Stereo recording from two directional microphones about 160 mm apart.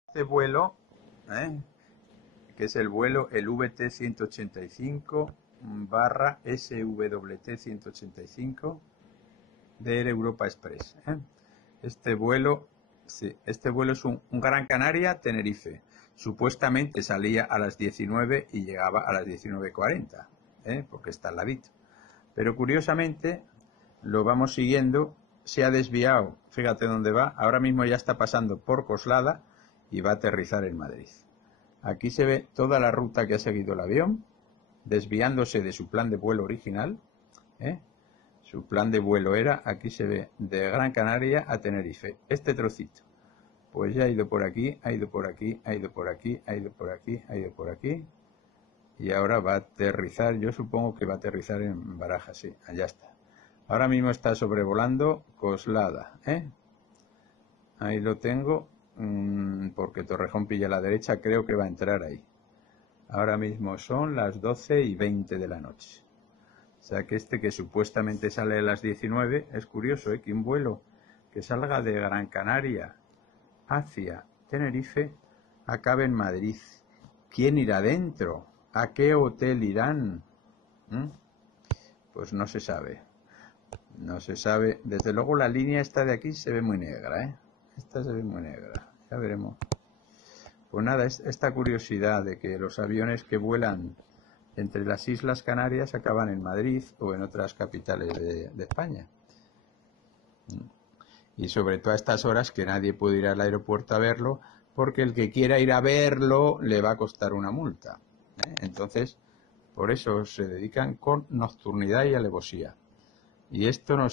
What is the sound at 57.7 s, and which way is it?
Speech, 25° left (ahead or behind).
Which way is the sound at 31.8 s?
30° left (ahead or behind).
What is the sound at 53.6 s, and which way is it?
Speech, 30° left (ahead or behind).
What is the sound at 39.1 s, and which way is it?
Speech, 25° left (ahead or behind).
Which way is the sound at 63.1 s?
25° left (ahead or behind).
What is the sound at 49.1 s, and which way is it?
Speech, 30° left (ahead or behind).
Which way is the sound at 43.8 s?
30° left (ahead or behind).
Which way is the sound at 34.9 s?
25° left (ahead or behind).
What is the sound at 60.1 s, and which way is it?
Speech, 25° left (ahead or behind).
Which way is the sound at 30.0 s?
25° left (ahead or behind).